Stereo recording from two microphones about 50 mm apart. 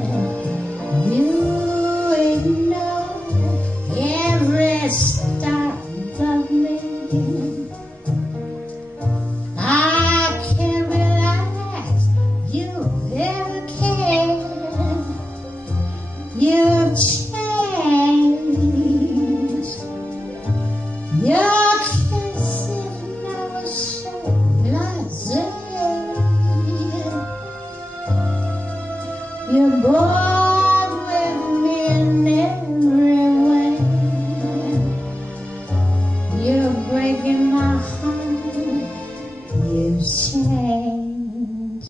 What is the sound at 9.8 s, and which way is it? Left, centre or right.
Music, left.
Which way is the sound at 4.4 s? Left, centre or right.
Left.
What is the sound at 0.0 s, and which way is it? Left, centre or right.
Music, centre.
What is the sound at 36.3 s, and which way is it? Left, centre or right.
Music, left.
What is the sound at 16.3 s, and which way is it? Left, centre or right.
Music, left.